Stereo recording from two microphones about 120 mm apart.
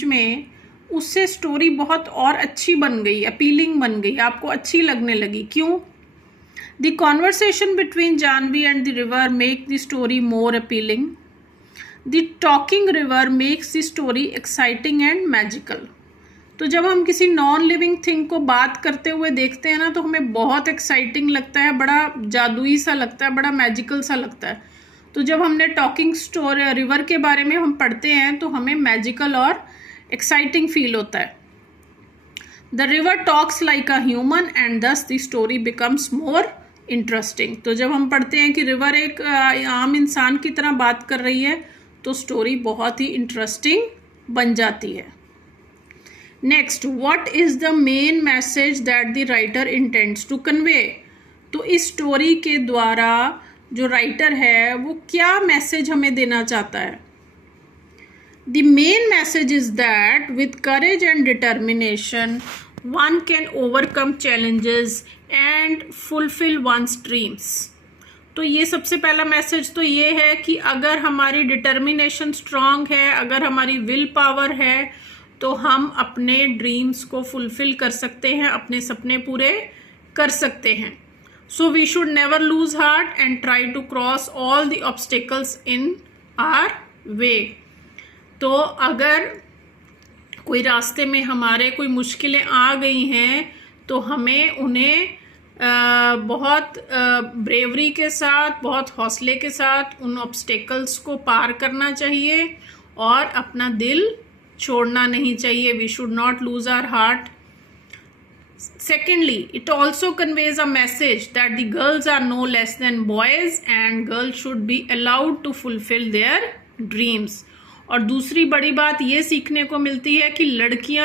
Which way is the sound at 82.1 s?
45° left (ahead or behind).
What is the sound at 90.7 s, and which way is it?
Speech, 45° left (ahead or behind).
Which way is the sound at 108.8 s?
50° left (ahead or behind).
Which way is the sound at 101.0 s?
45° left (ahead or behind).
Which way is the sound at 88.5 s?
45° left (ahead or behind).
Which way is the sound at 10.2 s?
5° right (ahead or behind).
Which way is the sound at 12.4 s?
Centre (ahead or behind).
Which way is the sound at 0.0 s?
30° left (ahead or behind).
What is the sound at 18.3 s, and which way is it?
Speech, centre (ahead or behind).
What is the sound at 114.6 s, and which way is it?
A woman's voice, 55° left (ahead or behind).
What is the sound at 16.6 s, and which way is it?
Speech, centre (ahead or behind).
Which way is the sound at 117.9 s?
55° left (ahead or behind).